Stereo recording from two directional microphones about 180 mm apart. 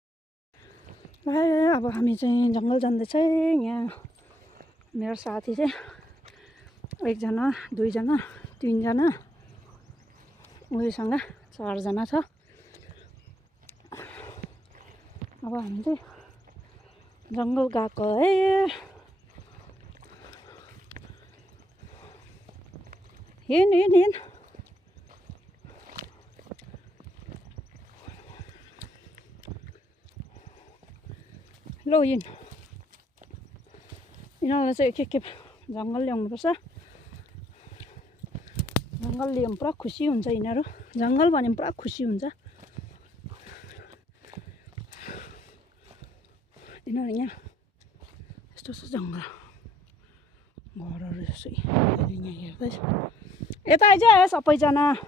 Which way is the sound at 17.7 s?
25° left (ahead or behind).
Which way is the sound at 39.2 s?
15° left (ahead or behind).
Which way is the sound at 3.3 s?
5° left (ahead or behind).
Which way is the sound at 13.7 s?
10° left (ahead or behind).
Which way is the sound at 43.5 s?
55° left (ahead or behind).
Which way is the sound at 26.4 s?
50° right (ahead or behind).